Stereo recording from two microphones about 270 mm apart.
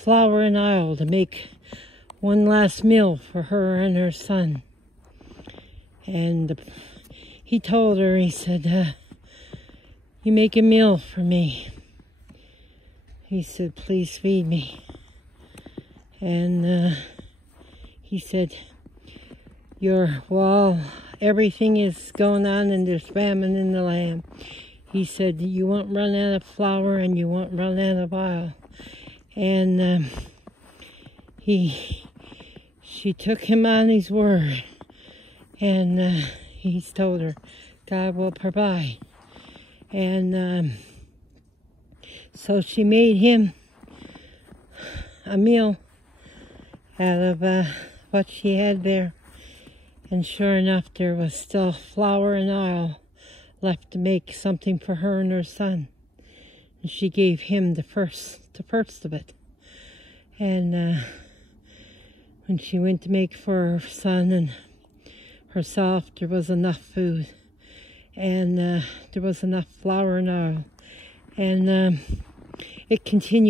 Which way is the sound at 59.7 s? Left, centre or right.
Right.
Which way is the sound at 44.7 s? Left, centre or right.
Right.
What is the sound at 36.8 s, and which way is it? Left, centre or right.
Speech, right.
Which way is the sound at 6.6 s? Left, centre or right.
Right.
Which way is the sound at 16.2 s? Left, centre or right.
Right.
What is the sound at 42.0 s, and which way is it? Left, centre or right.
Speech, right.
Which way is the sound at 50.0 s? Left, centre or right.
Right.